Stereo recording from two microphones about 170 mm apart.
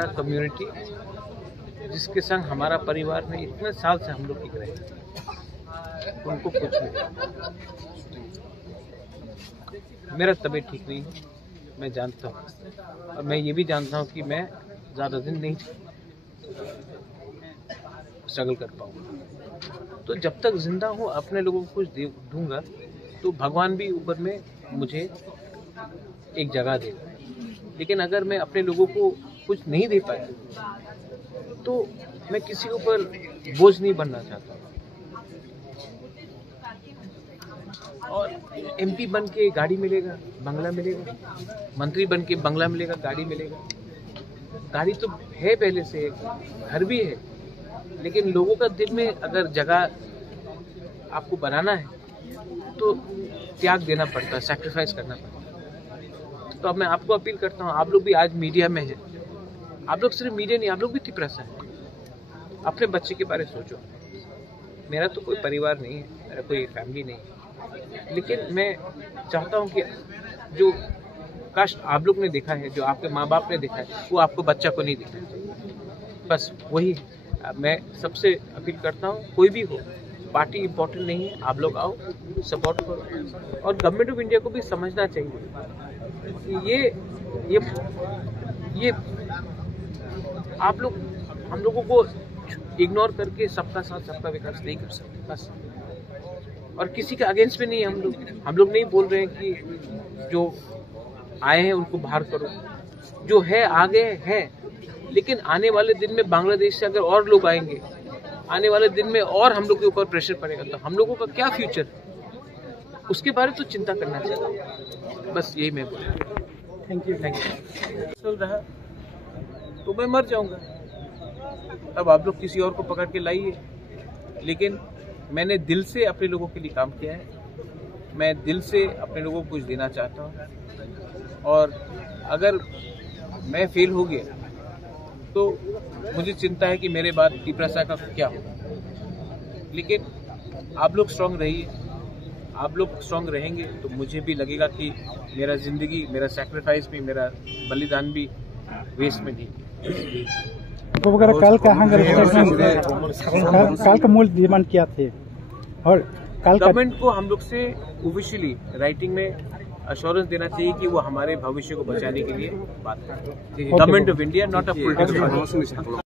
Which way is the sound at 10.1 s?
5° right (ahead or behind).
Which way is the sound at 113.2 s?
5° right (ahead or behind).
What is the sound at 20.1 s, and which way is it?
A man's voice, 5° right (ahead or behind).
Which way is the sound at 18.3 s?
5° right (ahead or behind).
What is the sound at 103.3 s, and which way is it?
Speech, 5° right (ahead or behind).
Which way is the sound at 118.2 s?
10° right (ahead or behind).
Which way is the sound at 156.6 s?
10° right (ahead or behind).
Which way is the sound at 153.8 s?
45° left (ahead or behind).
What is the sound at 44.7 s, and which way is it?
A man's voice, 5° right (ahead or behind).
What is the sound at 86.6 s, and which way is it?
Speech, 10° right (ahead or behind).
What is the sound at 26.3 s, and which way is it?
A man's voice, 5° right (ahead or behind).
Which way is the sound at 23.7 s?
Centre (ahead or behind).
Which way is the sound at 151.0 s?
40° left (ahead or behind).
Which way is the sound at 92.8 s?
5° right (ahead or behind).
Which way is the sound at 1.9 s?
10° right (ahead or behind).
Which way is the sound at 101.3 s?
10° right (ahead or behind).